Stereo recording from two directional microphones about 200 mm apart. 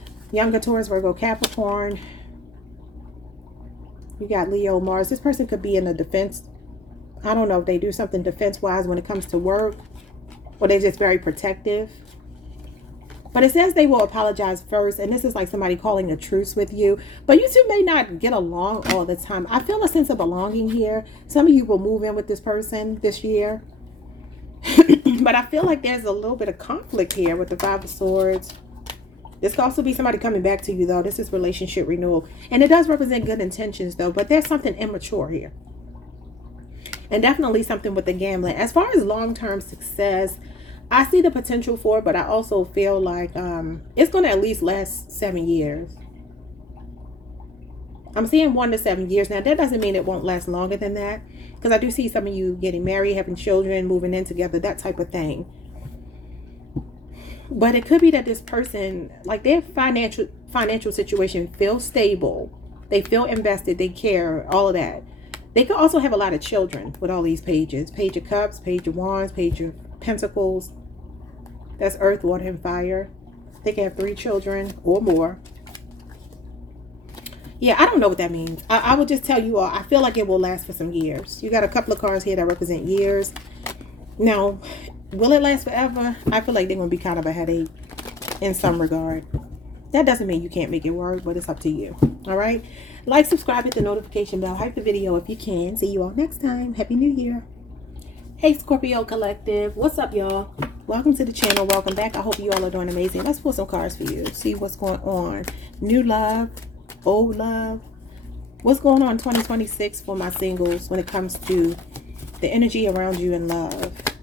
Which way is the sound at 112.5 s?
35° left (ahead or behind).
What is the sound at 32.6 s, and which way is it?
Speech, 30° left (ahead or behind).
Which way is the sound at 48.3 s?
30° left (ahead or behind).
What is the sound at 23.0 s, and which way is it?
Speech, 25° left (ahead or behind).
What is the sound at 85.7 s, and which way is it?
A woman's voice, 40° left (ahead or behind).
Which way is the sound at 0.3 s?
30° left (ahead or behind).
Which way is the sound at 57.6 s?
30° left (ahead or behind).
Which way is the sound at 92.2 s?
35° left (ahead or behind).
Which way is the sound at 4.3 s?
30° left (ahead or behind).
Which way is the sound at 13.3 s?
30° left (ahead or behind).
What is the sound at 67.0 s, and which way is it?
A woman's voice, 30° left (ahead or behind).